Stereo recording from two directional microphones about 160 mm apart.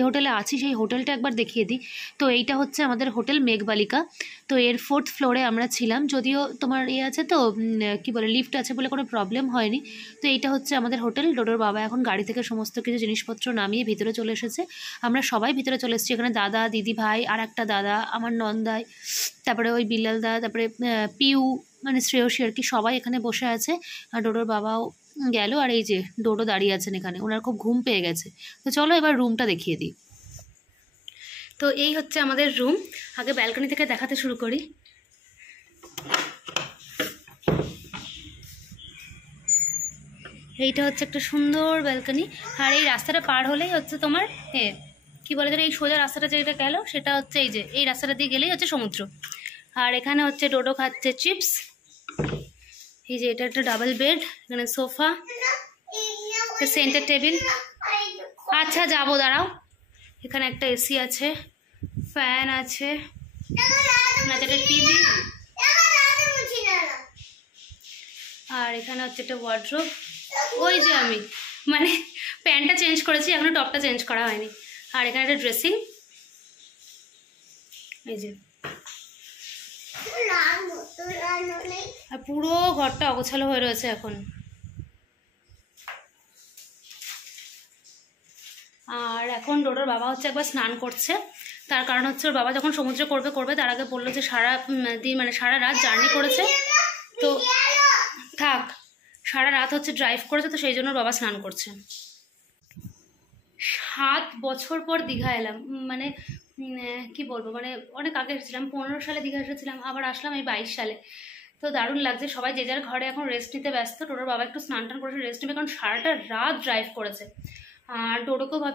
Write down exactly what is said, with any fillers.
হোটেলে আছি সেই হোটেলটা একবার দেখিয়ে দিই। তো এইটা হচ্ছে আমাদের হোটেল মেঘবালিকা। তো এর ফোর্থ ফ্লোরে আমরা ছিলাম, যদিও তোমার ইয়ে আছে তো কি বলে লিফট আছে বলে কোনো প্রবলেম হয়নি। তো এইটা হচ্ছে আমাদের হোটেল। ডোডোর বাবা এখন গাড়ি থেকে সমস্ত কিছু জিনিসপত্র নামিয়ে ভিতরে চলে এসেছে। আমরা সবাই ভিতরে চলে এসেছি। এখানে দাদা, দিদি ভাই, আর একটা দাদা, আমার নন্দাই, তারপরে ওই বিল্লাল দা, তারপরে পিউ মানে শ্রেয়সী আর কি, সবাই এখানে বসে আছে। আর ডোডোর বাবাও গেল, আর এই যে ডোডো দাঁড়িয়ে আছেন এখানে, ওনার খুব ঘুম পেয়ে গেছে। তো চলো এবার রুমটা দেখিয়ে দিই। তো এই হচ্ছে আমাদের রুম। আগে ব্যালকনি থেকে দেখাতে শুরু করি। এইটা হচ্ছে একটা সুন্দর ব্যালকনি। আর এই রাস্তাটা পার হলেই হচ্ছে তোমার এ কি বলে ধরো এই সোজা রাস্তাটা যেটা গেল সেটা হচ্ছে এই যে এই রাস্তাটা দিয়ে গেলেই হচ্ছে সমুদ্র। আর এখানে হচ্ছে ডোডো খাচ্ছে চিপস। এই যে এটা একটা ডাবল বেড, এখানে সোফা, সেন্টার টেবিল। আচ্ছা যাবো, দাঁড়াও। এখানে একটা এসি আছে, ফ্যান আছে, টিভি, আর এখানে হচ্ছে একটা ওয়ার্ড্রোব। ওই যে আমি মানে প্যান্টটা চেঞ্জ করেছি, এখনো টপটা চেঞ্জ করা হয়নি। আর এখানে একটা ড্রেসিং, এই যে। আর পুরো ঘরটা অগোছালো হয়ে রয়েছে এখন। আর এখন ডোডোর বাবা হচ্ছে একবার স্নান করছে, তার কারণ হচ্ছে ওর বাবা যখন সমুদ্রে করবে করবে তার আগে বললো যে সারা দিন মানে সারা রাত জার্নি করেছে, তো থাক সারা রাত হচ্ছে ড্রাইভ করেছে, তো সেই জন্য ওর বাবা স্নান করছে। সাত বছর পর দীঘা এলাম, মানে কি বলবো, মানে অনেক আগে এসেছিলাম, পনেরো সালে দীঘা এসেছিলাম, আবার আসলাম এই বাইশ সালে। তো দারুণ লাগছে। সবাই যে যার ঘরে এখন রেস্ট নিতে ব্যস্ত। ডোডোর বাবা একটু স্নান টান করেছে, রেস্ট নেবে, কারণ সারাটা রাত ড্রাইভ করেছে। আর ডোডোকেও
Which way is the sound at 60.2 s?
Centre (ahead or behind).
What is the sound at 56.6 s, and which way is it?
A woman's voice, 5° right (ahead or behind).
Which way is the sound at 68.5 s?
5° left (ahead or behind).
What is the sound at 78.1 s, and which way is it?
A woman's voice, centre (ahead or behind).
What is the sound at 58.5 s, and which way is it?
A woman's voice, 15° right (ahead or behind).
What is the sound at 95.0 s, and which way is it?
A woman's voice, 5° right (ahead or behind).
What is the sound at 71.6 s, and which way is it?
A woman's voice, centre (ahead or behind).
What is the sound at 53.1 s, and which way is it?
Speech, 5° right (ahead or behind).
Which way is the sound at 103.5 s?
10° right (ahead or behind).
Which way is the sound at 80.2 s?
20° right (ahead or behind).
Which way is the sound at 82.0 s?
Centre (ahead or behind).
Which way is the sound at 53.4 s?
10° left (ahead or behind).